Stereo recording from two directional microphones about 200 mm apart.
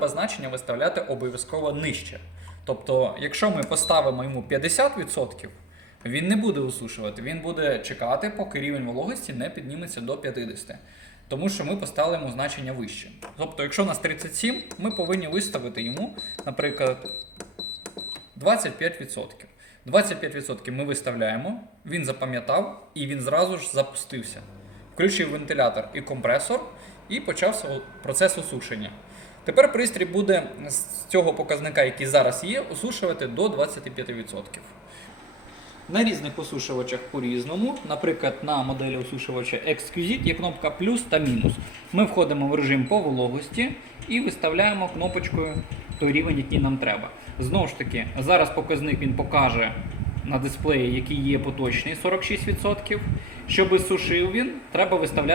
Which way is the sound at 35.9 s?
25° right (ahead or behind).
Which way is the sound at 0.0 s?
65° right (ahead or behind).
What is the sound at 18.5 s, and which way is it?
Speech, 60° right (ahead or behind).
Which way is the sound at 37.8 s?
30° right (ahead or behind).